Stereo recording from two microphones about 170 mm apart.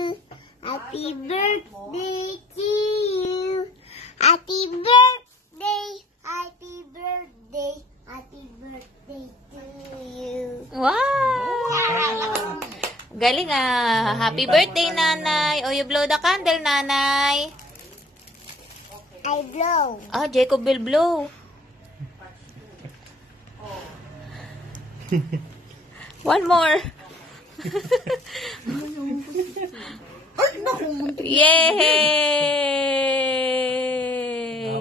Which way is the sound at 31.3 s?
10° left (ahead or behind).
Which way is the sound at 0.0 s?
30° left (ahead or behind).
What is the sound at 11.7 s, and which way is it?
Cat, 15° right (ahead or behind).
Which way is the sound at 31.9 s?
5° left (ahead or behind).